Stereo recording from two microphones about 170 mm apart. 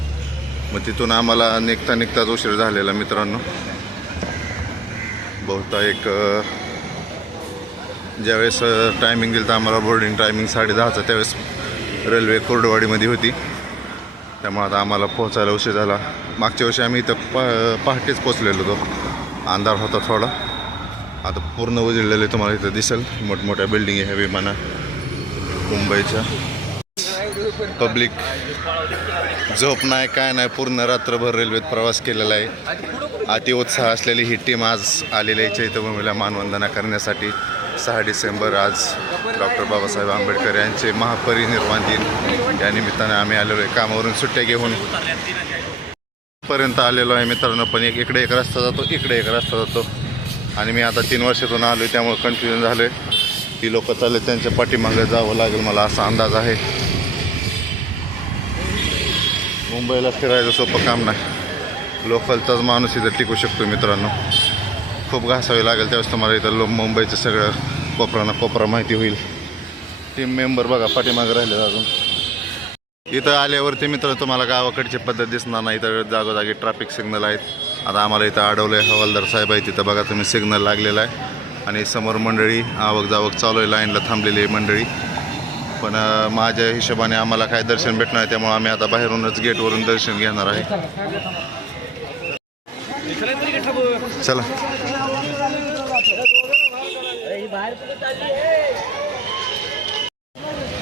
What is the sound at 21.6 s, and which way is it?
Speech, 5° right (ahead or behind).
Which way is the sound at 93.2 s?
90° left.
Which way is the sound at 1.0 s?
15° left (ahead or behind).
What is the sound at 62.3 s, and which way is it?
Speech, 10° left (ahead or behind).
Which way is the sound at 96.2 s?
45° left (ahead or behind).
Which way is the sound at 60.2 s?
15° left (ahead or behind).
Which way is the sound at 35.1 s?
15° left (ahead or behind).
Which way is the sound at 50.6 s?
10° left (ahead or behind).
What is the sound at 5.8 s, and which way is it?
Speech, 10° left (ahead or behind).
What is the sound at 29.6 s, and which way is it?
Speech, 40° left (ahead or behind).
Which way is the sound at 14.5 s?
5° left (ahead or behind).